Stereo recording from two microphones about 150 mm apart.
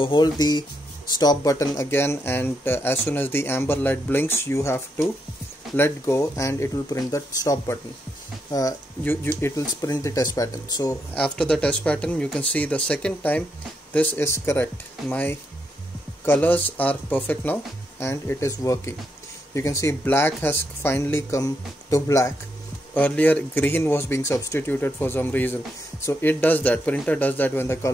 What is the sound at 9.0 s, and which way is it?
Speech, 15° left (ahead or behind).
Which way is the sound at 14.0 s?
15° left (ahead or behind).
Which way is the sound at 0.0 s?
30° left (ahead or behind).